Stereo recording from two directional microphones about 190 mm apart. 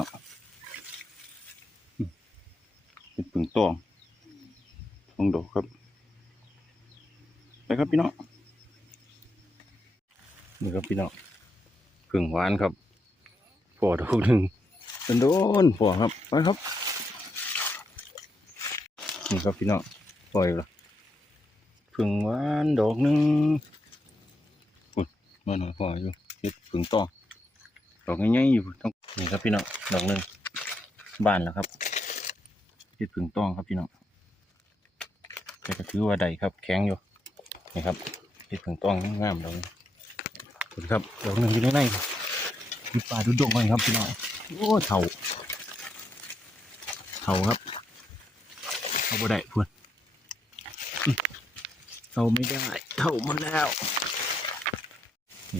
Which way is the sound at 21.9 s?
Centre (ahead or behind).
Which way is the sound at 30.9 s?
10° left (ahead or behind).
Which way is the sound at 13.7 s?
10° right (ahead or behind).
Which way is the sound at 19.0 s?
5° left (ahead or behind).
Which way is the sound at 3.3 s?
Centre (ahead or behind).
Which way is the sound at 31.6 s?
40° left (ahead or behind).